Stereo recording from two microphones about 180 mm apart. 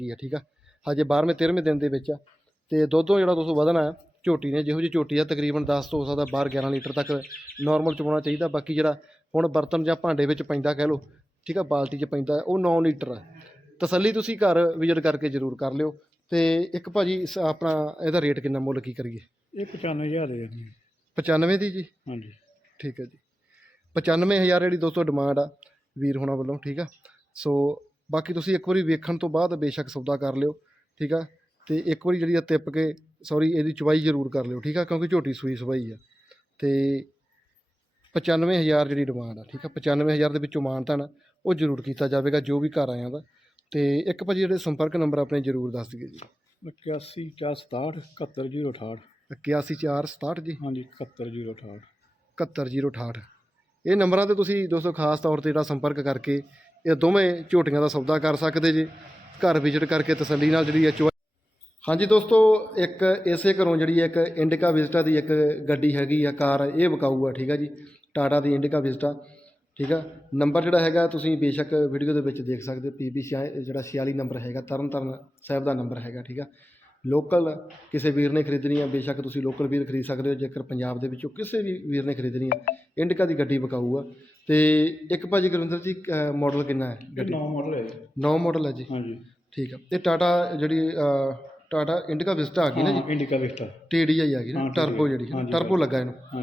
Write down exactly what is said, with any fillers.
ਹੈ, ਠੀਕ ਆ। ਹਜੇ ਬਾਰ੍ਹਵੇਂ ਤੇਰ੍ਹਵੇਂ ਦਿਨ ਦੇ ਵਿੱਚ ਆ ਅਤੇ ਦੁੱਧੋਂ ਜਿਹੜਾ ਦੋਸਤੋ ਵਧਣਾ ਝੋਟੀ ਨੇ ਜਿਹੋ ਜਿਹੀ ਝੋਟੀ ਆ ਤਕਰੀਬਨ ਦਸ ਤੋਂ ਹੋ ਸਕਦਾ ਬਾਰ੍ਹਾਂ ਗਿਆਰਾਂ ਲੀਟਰ ਤੱਕ ਨੋਰਮਲ ਚਵਾਉਣਾ ਚਾਹੀਦਾ। ਬਾਕੀ ਜਿਹੜਾ ਹੁਣ ਬਰਤਨ ਜਾਂ ਭਾਂਡੇ ਵਿੱਚ ਪੈਂਦਾ ਕਹਿ ਲਓ, ਠੀਕ ਆ, ਬਾਲਟੀ 'ਚ ਪੈਂਦਾ ਉਹ ਨੌ ਲੀਟਰ ਆ। ਤਸੱਲੀ ਤੁਸੀਂ ਘਰ ਵਿਜ਼ਿਟ ਕਰਕੇ ਜ਼ਰੂਰ ਕਰ ਲਿਓ। ਅਤੇ ਇੱਕ ਭਾਅ ਜੀ ਆਪਣਾ ਇਹਦਾ ਰੇਟ ਕਿੰਨਾ, ਮੁੱਲ ਕੀ ਕਰੀਏ? ਇਹ ਪਚਾਨਵੇਂ ਹਜ਼ਾਰ ਦੇ ਜੀ। ਪਚਾਨਵੇਂ ਦੀ ਜੀ? ਹਾਂਜੀ ਠੀਕ ਹੈ ਜੀ। ਪਚਾਨਵੇਂ ਹਜ਼ਾਰ ਜਿਹੜੀ ਦੋਸਤੋ ਡਿਮਾਂਡ ਆ ਵੀਰ ਹੋਣਾ ਵੱਲੋਂ, ਠੀਕ ਆ। ਸੋ ਬਾਕੀ ਤੁਸੀਂ ਇੱਕ ਵਾਰੀ ਵੇਖਣ ਤੋਂ ਬਾਅਦ ਬੇਸ਼ੱਕ ਸੌਦਾ ਕਰ ਲਿਓ, ਠੀਕ ਆ। ਅਤੇ ਇੱਕ ਵਾਰੀ ਜਿਹੜੀ ਆ ਤਿੱਪ ਕੇ ਸੌਰੀ ਇਹਦੀ ਚਵਾਈ ਜ਼ਰੂਰ ਕਰ ਲਿਓ, ਠੀਕ ਆ, ਕਿਉਂਕਿ ਝੋਟੀ ਸੂਈ ਸਵਾਈ ਆ। ਅਤੇ ਪਚਾਨਵੇਂ ਹਜ਼ਾਰ ਜਿਹੜੀ ਡਿਮਾਂਡ ਆ, ਠੀਕ ਆ। ਪਚਾਨਵੇਂ ਹਜ਼ਾਰ ਦੇ ਵਿੱਚੋਂ ਮਾਨਤਾਨ ਉਹ ਜ਼ਰੂਰ ਕੀਤਾ ਜਾਵੇਗਾ ਜੋ ਵੀ ਘਰ ਆਇਆਂ ਦਾ। ਅਤੇ ਇੱਕ ਭਾਅ ਜੀ ਜਿਹੜੇ ਸੰਪਰਕ ਨੰਬਰ ਆਪਣੇ ਜ਼ਰੂਰ ਦੱਸ ਦਈਏ ਜੀ। ਇਕਿਆਸੀ ਚਾਰ ਸਤਾਹਠ ਇਕਹੱਤਰ ਜੀਰੋ ਅਠਾਹਠ। ਇਕਿਆਸੀ ਚਾਰ ਸਤਾਹਠ ਜੀ? ਹਾਂਜੀ ਇਕਹੱਤਰ ਜੀਰੋ ਅਠਾਹਠ। ਇਕਹੱਤਰ ਜੀਰੋ ਅਠਾਹਠ ਇਹ ਨੰਬਰਾਂ 'ਤੇ ਤੁਸੀਂ ਦੋਸਤੋ ਖਾਸ ਤੌਰ 'ਤੇ ਜਿਹੜਾ ਸੰਪਰਕ ਕਰਕੇ ਇਹ ਦੋਵੇਂ ਝੋਟੀਆਂ ਦਾ ਸੌਦਾ ਕਰ ਸਕਦੇ ਜੇ, ਘਰ ਵਿਜ਼ਿਟ ਕਰਕੇ ਤਸੱਲੀ ਨਾਲ ਜਿਹੜੀ ਹੈ ਚੁਆਈ। ਹਾਂਜੀ ਦੋਸਤੋ, ਇੱਕ ਇਸੇ ਘਰੋਂ ਜਿਹੜੀ ਇੱਕ ਇੰਡਿਕਾ ਵਿਜ਼ਟਾ ਦੀ ਇੱਕ ਗੱਡੀ ਹੈਗੀ ਆ, ਕਾਰ, ਇਹ ਵਿਕਾਊ ਆ, ਠੀਕ ਆ ਜੀ। ਟਾਟਾ ਦੀ ਇੰਡਿਕਾ ਵਿਜ਼ਟਾ, ਠੀਕ ਆ। ਨੰਬਰ ਜਿਹੜਾ ਹੈਗਾ ਤੁਸੀਂ ਬੇਸ਼ੱਕ ਵੀਡੀਓ ਦੇ ਵਿੱਚ ਦੇਖ ਸਕਦੇ, ਪੀ ਬੀ ਛਿਆ ਜਿਹੜਾ ਛਿਆਲੀ ਨੰਬਰ ਹੈਗਾ, ਤਰਨ ਤਾਰਨ ਸਾਹਿਬ ਦਾ ਨੰਬਰ ਹੈਗਾ, ਠੀਕ ਆ। ਲੋਕਲ ਕਿਸੇ ਵੀਰ ਨੇ ਖਰੀਦਣੀ ਆ ਬੇਸ਼ੱਕ ਤੁਸੀਂ ਲੋਕਲ ਵੀਰ ਖਰੀਦ ਸਕਦੇ ਹੋ। ਜੇਕਰ ਪੰਜਾਬ ਦੇ ਵਿੱਚੋਂ ਕਿਸੇ ਵੀ ਵੀਰ ਨੇ ਖਰੀਦਣੀ ਆ, ਇੰਡਿਕਾ ਦੀ ਗੱਡੀ ਵਿਕਾਊ ਆ। ਅਤੇ ਇੱਕ ਭਾਅ ਜੀ ਗੁਰਵਿੰਦਰ ਜੀ ਮਾਡਲ ਕਿੰਨਾ ਹੈ ਗੱਡੀ? ਨੌ ਮਾਡਲ ਹੈ। ਨੌ ਮਾਡਲ ਹੈ ਜੀ? ਹਾਂਜੀ ਠੀਕ ਆ। ਅਤੇ ਟਾਟਾ ਜਿਹੜੀ ਟਾਟਾ ਇੰਡਿਕਾ ਵਿਜ਼ਟਾ ਆ ਗਈ ਨਾ ਜੀ? ਇੰਡਿਕਾ ਵਿਜ਼ਟਾ ਟੀ ਡੀ ਆਈ ਆ ਗਈ ਨਾ, ਟਰਬੋ ਜਿਹੜੀ ਟਰਬੋ ਲੱਗਾ ਇਹਨੂੰ।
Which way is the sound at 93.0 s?
40° left (ahead or behind).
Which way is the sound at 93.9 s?
Centre (ahead or behind).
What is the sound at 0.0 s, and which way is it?
A man's voice, 5° right (ahead or behind).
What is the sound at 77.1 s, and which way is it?
A man's voice, 10° left (ahead or behind).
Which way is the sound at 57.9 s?
5° right (ahead or behind).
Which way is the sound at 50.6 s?
30° left (ahead or behind).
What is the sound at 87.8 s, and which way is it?
Speech, 5° left (ahead or behind).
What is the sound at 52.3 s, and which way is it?
A man's voice, 5° right (ahead or behind).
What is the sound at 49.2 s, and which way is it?
A man's voice, 10° right (ahead or behind).